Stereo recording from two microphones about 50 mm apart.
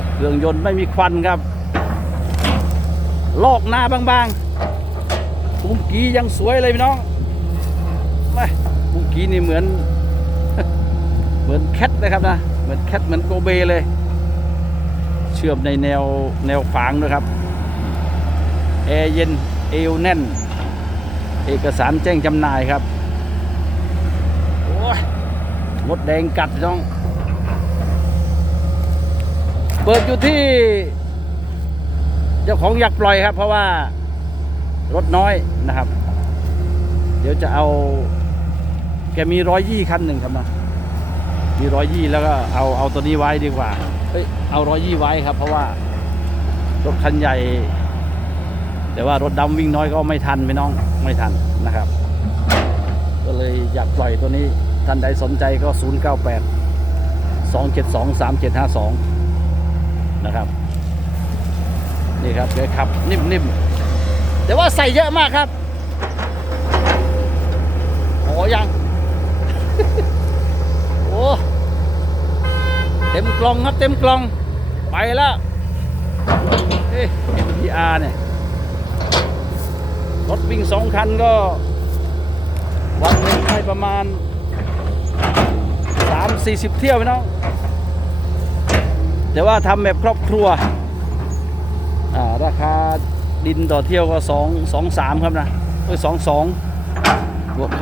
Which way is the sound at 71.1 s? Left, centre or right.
Centre.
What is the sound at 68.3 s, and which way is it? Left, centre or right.
Speech, centre.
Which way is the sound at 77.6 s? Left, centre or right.
Centre.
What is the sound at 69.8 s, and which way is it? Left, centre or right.
Speech, centre.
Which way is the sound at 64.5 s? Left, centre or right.
Centre.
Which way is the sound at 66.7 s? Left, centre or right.
Right.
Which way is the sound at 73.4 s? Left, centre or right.
Centre.